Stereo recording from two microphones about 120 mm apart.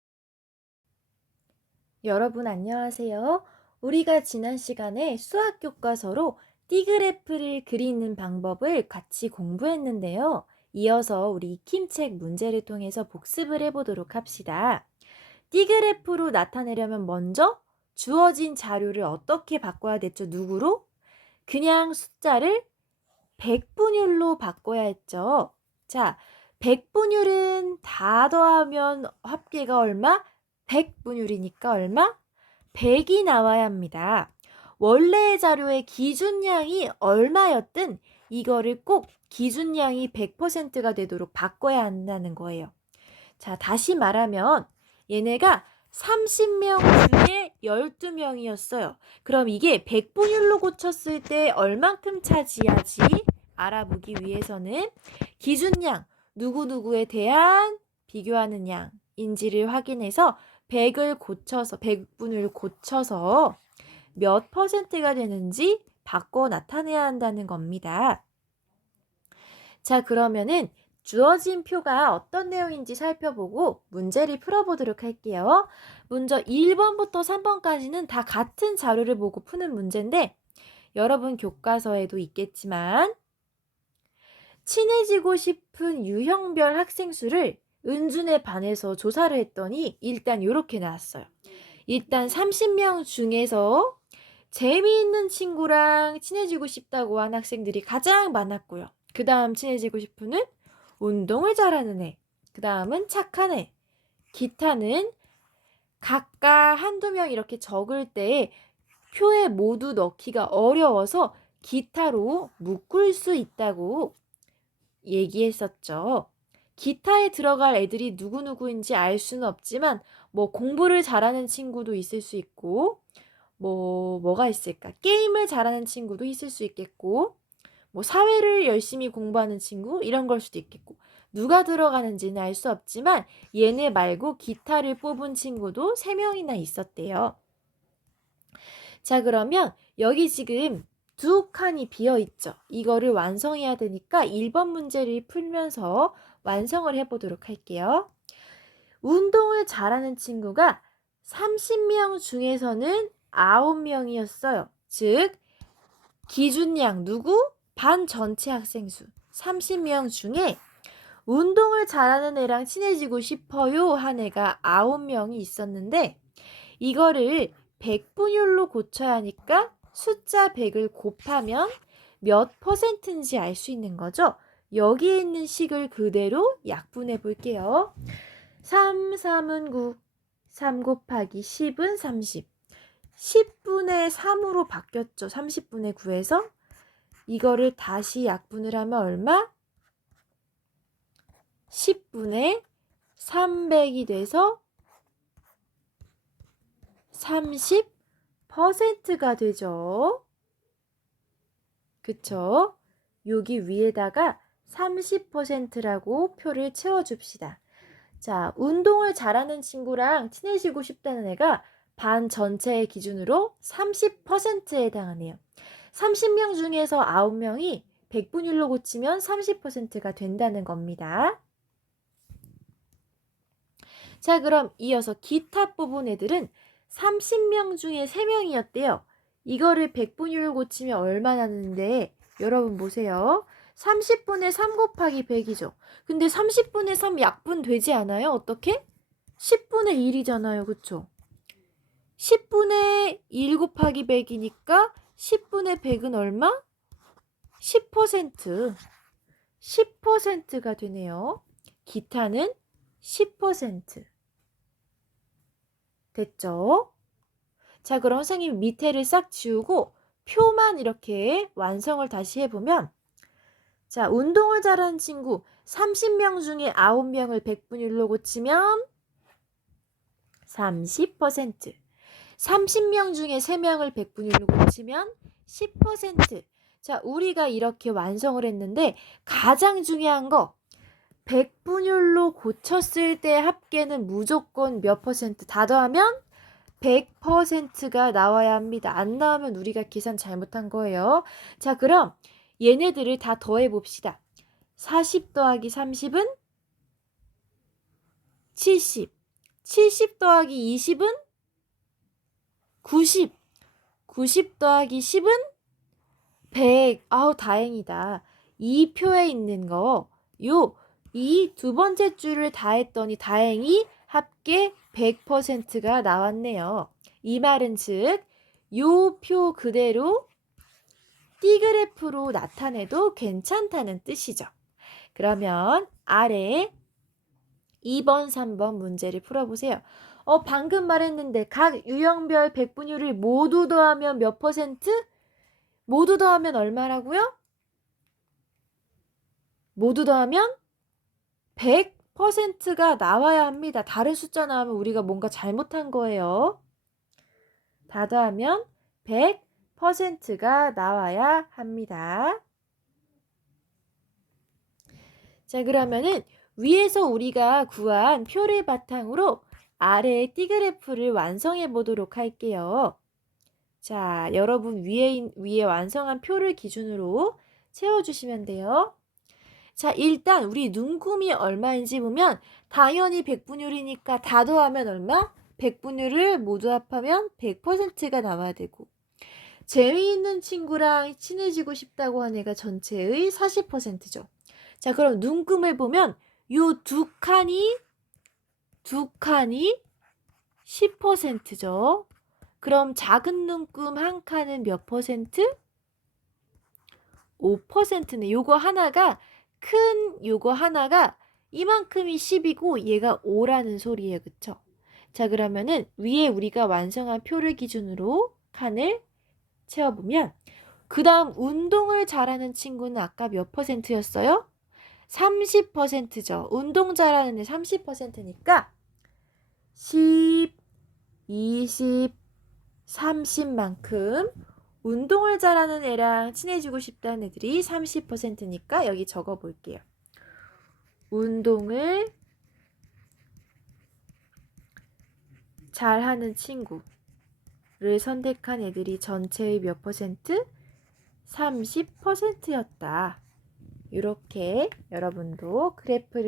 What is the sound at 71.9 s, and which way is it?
A woman's voice, 20° right (ahead or behind).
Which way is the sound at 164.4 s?
45° right (ahead or behind).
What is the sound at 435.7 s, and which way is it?
A woman's voice, 40° right (ahead or behind).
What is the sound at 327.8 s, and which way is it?
Speech, 45° right (ahead or behind).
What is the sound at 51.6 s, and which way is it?
Speech, 45° right (ahead or behind).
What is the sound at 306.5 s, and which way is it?
Speech, 50° right (ahead or behind).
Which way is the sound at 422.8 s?
40° right (ahead or behind).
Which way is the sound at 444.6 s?
25° right (ahead or behind).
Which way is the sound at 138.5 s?
40° right (ahead or behind).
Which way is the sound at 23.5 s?
35° right (ahead or behind).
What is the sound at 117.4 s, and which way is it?
A woman's voice, 40° right (ahead or behind).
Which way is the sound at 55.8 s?
40° right (ahead or behind).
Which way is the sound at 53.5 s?
90° right.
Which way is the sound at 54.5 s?
50° right (ahead or behind).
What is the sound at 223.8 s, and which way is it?
A woman's voice, 40° right (ahead or behind).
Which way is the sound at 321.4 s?
45° right (ahead or behind).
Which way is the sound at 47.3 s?
55° right (ahead or behind).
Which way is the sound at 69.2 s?
45° right (ahead or behind).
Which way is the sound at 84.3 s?
35° right (ahead or behind).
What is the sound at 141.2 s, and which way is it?
A woman's voice, 35° right (ahead or behind).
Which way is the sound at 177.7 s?
25° right (ahead or behind).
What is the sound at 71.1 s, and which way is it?
A woman's voice, 35° right (ahead or behind).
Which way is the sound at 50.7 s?
60° right (ahead or behind).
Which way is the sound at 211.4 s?
30° right (ahead or behind).